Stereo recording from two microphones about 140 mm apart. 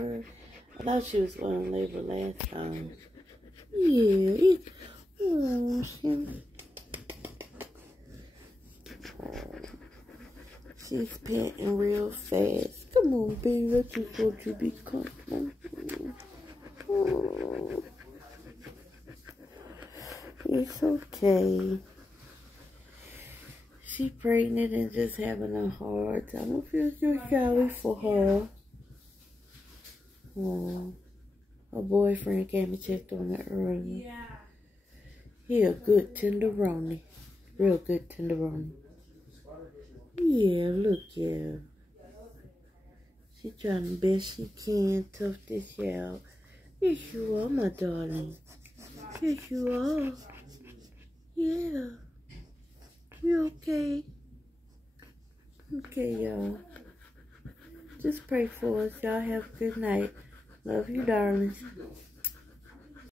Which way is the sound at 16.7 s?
10° right (ahead or behind).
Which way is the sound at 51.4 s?
20° right (ahead or behind).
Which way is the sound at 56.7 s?
10° left (ahead or behind).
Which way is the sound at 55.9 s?
15° right (ahead or behind).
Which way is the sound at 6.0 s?
25° right (ahead or behind).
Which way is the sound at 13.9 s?
Centre (ahead or behind).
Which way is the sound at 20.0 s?
25° left (ahead or behind).